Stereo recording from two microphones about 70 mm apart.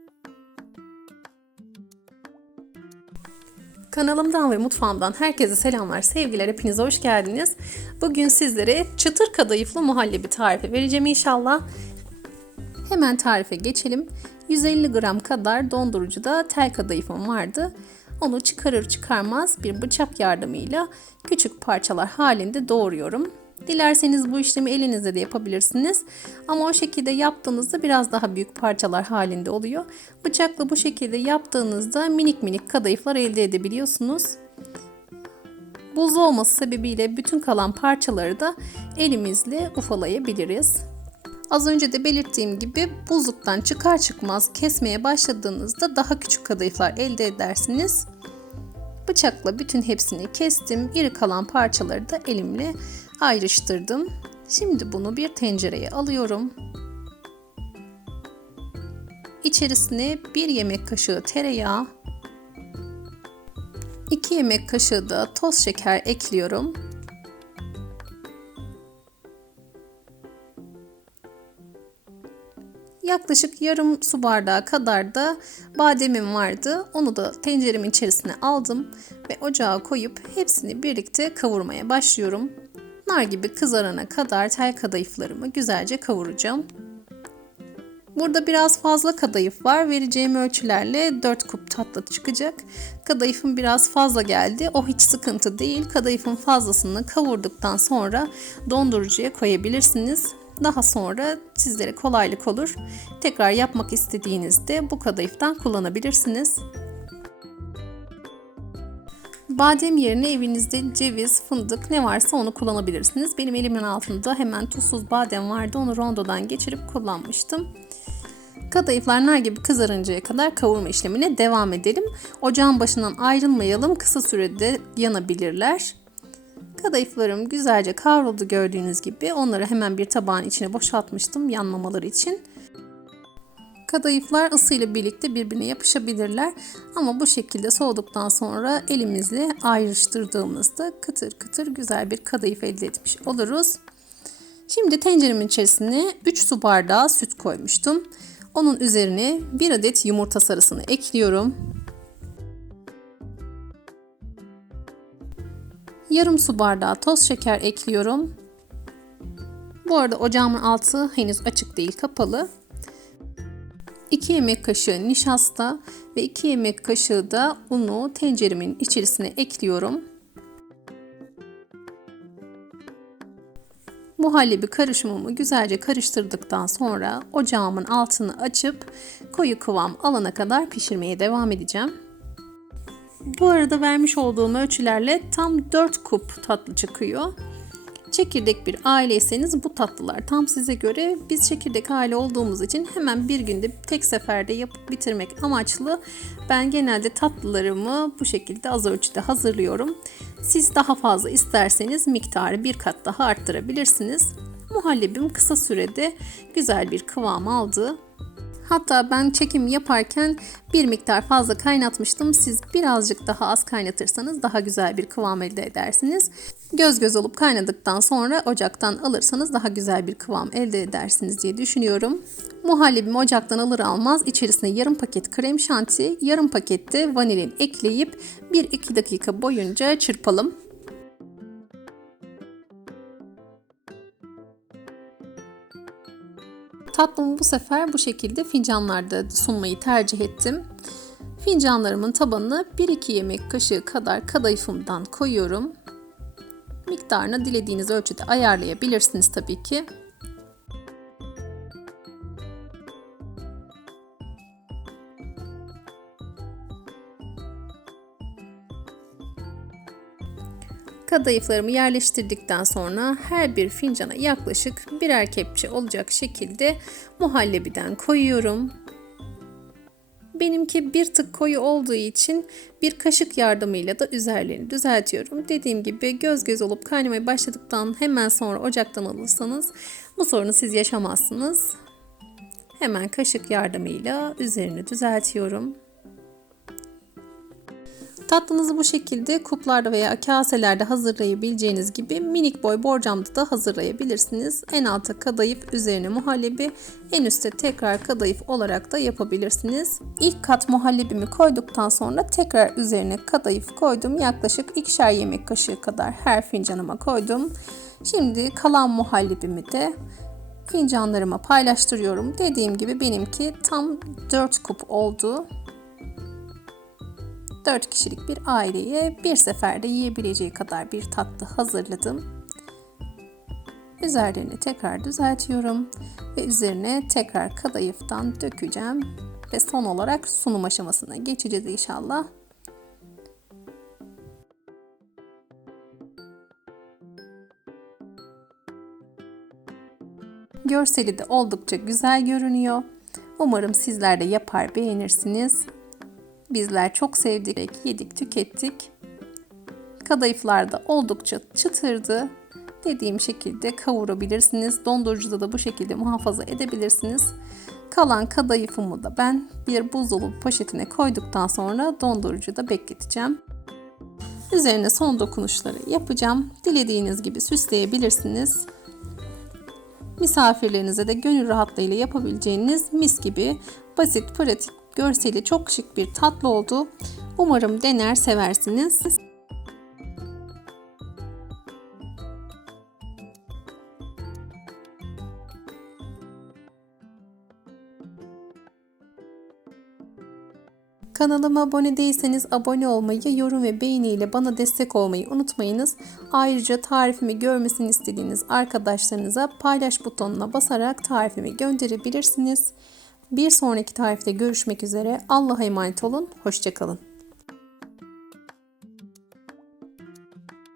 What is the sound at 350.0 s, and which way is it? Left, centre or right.
Speech, right.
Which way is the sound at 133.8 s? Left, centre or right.
Right.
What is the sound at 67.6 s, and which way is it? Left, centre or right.
Music, centre.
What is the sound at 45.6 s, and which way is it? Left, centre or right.
Speech, right.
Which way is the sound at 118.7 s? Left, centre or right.
Right.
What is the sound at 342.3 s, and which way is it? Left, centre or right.
A woman's voice, right.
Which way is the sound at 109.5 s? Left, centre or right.
Right.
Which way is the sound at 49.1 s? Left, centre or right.
Right.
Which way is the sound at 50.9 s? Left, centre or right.
Right.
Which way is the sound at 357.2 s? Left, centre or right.
Left.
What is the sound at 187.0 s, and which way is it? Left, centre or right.
A woman's voice, right.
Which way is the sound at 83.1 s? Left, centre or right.
Right.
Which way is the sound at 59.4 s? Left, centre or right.
Right.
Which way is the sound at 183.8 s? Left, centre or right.
Right.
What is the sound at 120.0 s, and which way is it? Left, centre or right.
A woman's voice, right.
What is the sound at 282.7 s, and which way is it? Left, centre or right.
A woman's voice, right.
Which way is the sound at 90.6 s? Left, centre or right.
Right.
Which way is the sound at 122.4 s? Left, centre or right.
Right.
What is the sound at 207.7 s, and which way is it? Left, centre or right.
A woman's voice, right.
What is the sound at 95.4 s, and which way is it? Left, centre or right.
A woman's voice, right.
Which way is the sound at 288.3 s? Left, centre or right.
Right.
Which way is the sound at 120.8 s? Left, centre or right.
Right.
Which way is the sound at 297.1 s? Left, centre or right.
Right.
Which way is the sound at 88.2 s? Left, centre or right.
Right.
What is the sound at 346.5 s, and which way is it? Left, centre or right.
A woman's voice, right.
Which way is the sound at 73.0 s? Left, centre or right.
Right.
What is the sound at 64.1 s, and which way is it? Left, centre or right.
Speech, right.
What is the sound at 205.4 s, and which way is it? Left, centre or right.
A woman's voice, right.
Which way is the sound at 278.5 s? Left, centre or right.
Right.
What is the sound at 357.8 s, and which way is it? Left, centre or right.
A woman's voice, right.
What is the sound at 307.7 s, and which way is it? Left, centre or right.
A woman's voice, right.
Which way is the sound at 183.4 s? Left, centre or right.
Right.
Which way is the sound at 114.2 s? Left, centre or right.
Right.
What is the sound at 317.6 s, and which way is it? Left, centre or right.
A woman's voice, right.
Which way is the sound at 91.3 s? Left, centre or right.
Right.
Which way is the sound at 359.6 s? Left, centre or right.
Right.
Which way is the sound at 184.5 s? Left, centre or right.
Right.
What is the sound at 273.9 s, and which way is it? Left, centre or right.
A woman's voice, right.